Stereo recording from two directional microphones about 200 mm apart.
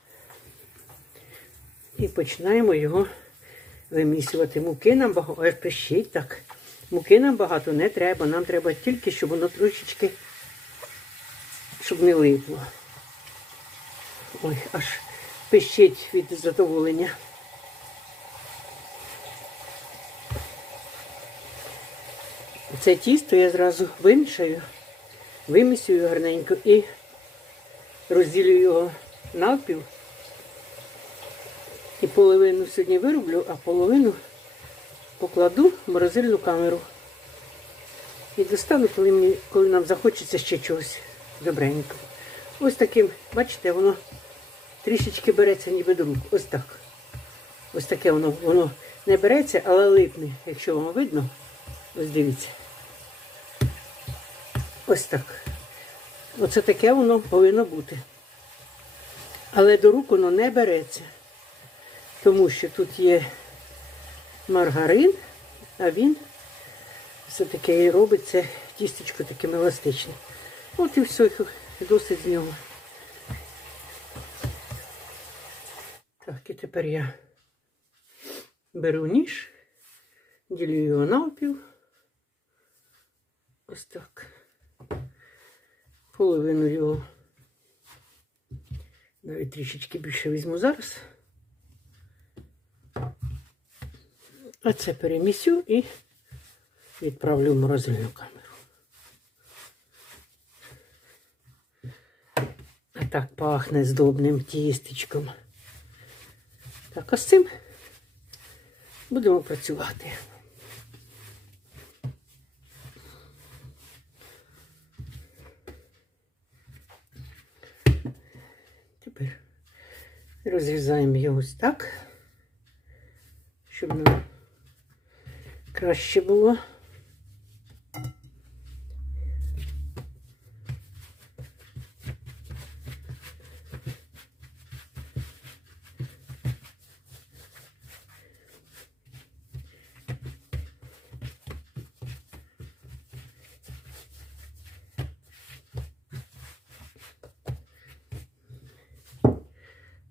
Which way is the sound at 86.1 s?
15° left (ahead or behind).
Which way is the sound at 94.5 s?
30° left (ahead or behind).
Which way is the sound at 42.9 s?
15° left (ahead or behind).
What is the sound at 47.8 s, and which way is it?
Speech, 15° left (ahead or behind).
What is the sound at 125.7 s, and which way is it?
Speech, 15° left (ahead or behind).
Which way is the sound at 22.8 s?
20° left (ahead or behind).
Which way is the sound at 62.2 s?
20° left (ahead or behind).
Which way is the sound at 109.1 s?
25° left (ahead or behind).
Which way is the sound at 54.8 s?
15° left (ahead or behind).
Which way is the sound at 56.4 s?
20° left (ahead or behind).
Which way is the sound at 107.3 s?
20° left (ahead or behind).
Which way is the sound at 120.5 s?
15° left (ahead or behind).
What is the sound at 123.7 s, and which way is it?
Speech, 10° left (ahead or behind).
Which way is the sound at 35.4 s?
20° left (ahead or behind).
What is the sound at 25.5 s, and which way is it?
Speech, 20° left (ahead or behind).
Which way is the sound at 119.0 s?
20° left (ahead or behind).